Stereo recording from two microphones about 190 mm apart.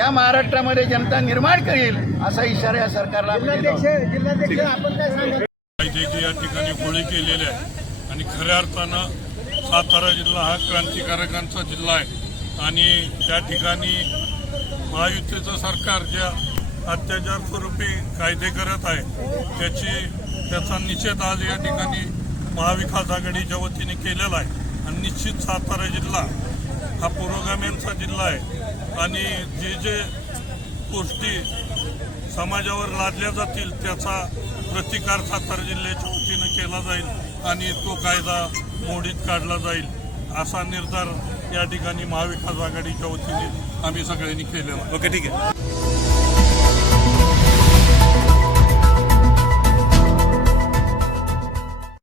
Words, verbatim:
या महाराष्ट्रामध्ये जनता निर्माण करेल असा इशारा या सरकारला जिल्हाध्यक्ष आपण काय सांगाल? या ठिकाणी गोळी केलेली आहे आणि खऱ्या अर्थानं सातारा जिल्हा हा क्रांतिकारकांचा जिल्हा आहे आणि त्या ठिकाणी महायुतीचं सरकार ज्या अत्याचार स्वरूपी कायदे करत आहे त्याची त्याचा निषेध आज या ठिकाणी महाविकास आघाडीच्या वतीने केलेला आहे आणि निश्चित सातारा जिल्हा हा पुरोगाम्यांचा जिल्हा आहे आणि जे जे गोष्टी समाजावर लादल्या जातील त्याचा प्रतिकार सातारा जिल्ह्याच्या वतीने केला जाईल आणि तो कायदा मोडीत काढला जाईल असा निर्धार या ठिकाणी महाविकास आघाडीच्या वतीने आम्ही सगळ्यांनी केलेला. ओके, ठीक आहे.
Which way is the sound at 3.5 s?
50° left (ahead or behind).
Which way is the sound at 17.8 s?
Centre (ahead or behind).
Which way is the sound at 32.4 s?
Centre (ahead or behind).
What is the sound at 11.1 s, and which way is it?
Speech, 10° right (ahead or behind).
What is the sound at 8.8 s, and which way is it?
Speech, 25° left (ahead or behind).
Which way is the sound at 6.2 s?
Centre (ahead or behind).